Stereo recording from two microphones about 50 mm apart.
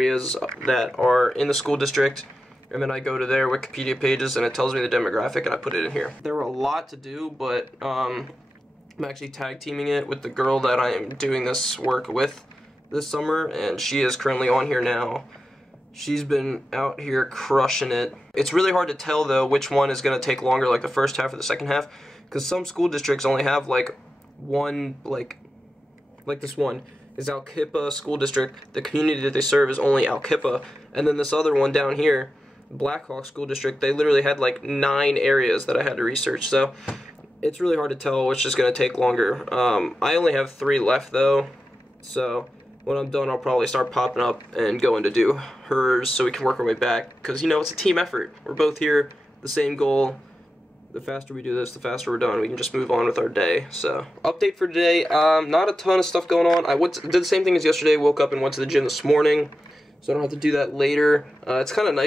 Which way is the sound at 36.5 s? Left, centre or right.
Centre.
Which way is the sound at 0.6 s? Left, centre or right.
Centre.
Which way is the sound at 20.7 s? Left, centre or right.
Centre.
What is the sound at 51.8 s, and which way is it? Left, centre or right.
Speech, centre.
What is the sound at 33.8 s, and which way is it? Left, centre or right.
Speech, centre.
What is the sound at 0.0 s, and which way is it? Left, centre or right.
Speech, centre.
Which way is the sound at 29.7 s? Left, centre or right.
Left.